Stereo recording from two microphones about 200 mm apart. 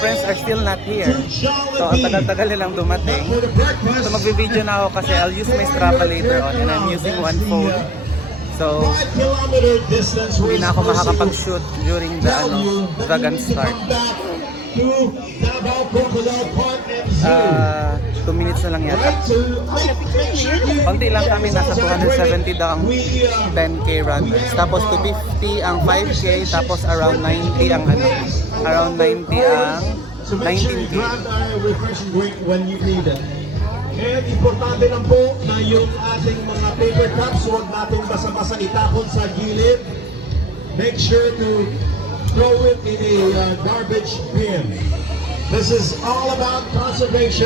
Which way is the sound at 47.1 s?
50° right (ahead or behind).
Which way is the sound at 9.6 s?
35° right (ahead or behind).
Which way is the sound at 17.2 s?
15° right (ahead or behind).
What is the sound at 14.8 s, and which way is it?
Speech, 55° right (ahead or behind).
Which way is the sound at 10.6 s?
10° right (ahead or behind).